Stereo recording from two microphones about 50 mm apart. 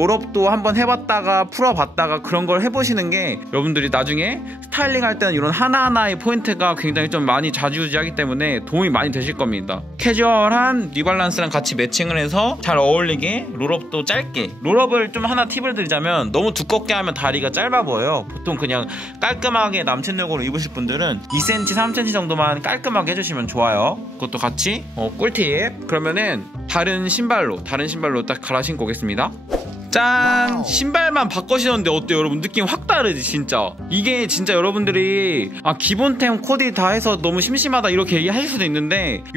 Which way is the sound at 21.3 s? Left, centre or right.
Right.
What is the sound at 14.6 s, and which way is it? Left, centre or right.
A man's voice, right.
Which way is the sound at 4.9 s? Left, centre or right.
Right.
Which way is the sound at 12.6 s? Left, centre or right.
Left.